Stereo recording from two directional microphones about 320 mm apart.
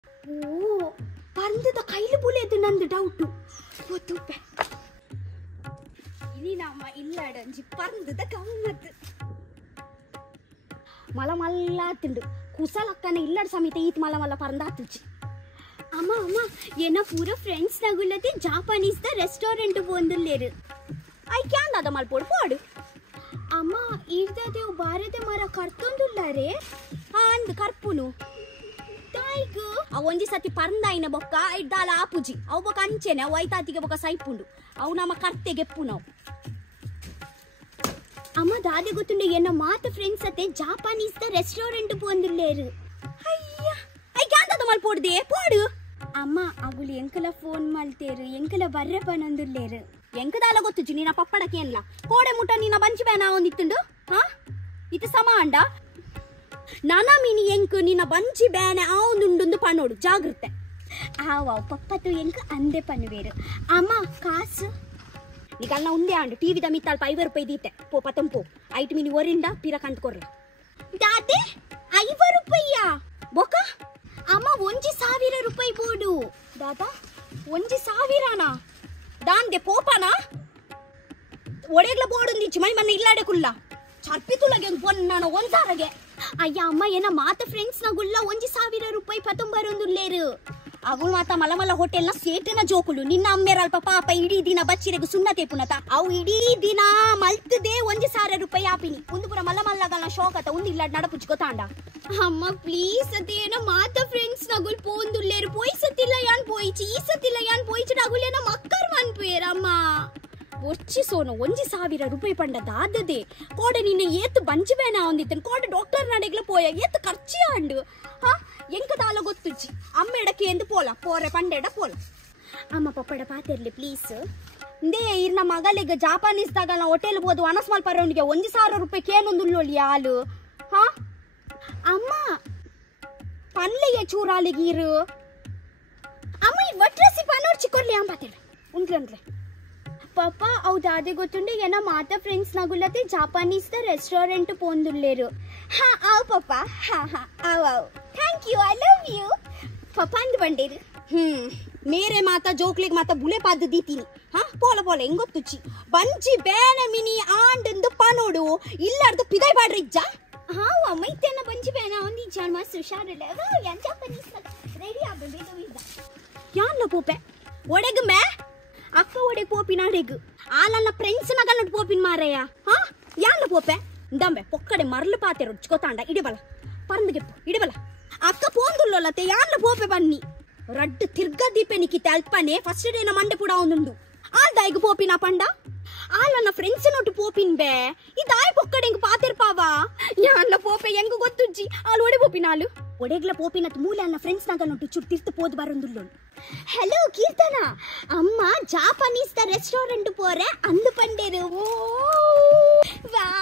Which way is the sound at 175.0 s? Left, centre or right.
Centre.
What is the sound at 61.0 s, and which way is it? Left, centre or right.
A woman's voice, centre.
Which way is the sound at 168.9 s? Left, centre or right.
Centre.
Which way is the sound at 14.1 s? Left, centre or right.
Centre.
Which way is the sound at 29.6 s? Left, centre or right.
Centre.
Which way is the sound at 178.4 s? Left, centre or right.
Centre.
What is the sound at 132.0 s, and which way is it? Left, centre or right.
Speech, centre.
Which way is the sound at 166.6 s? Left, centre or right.
Centre.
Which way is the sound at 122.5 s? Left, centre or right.
Centre.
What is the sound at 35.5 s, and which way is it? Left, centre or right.
Speech, centre.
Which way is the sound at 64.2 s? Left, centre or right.
Centre.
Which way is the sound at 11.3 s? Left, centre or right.
Centre.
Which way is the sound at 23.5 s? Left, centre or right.
Centre.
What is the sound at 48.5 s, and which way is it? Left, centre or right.
A woman's voice, centre.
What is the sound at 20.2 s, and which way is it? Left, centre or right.
Speech, centre.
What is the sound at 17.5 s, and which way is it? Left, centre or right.
A woman's voice, centre.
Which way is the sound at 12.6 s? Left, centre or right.
Centre.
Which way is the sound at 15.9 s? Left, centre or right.
Centre.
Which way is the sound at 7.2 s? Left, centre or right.
Centre.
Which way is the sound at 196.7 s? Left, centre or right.
Centre.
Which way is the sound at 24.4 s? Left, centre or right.
Centre.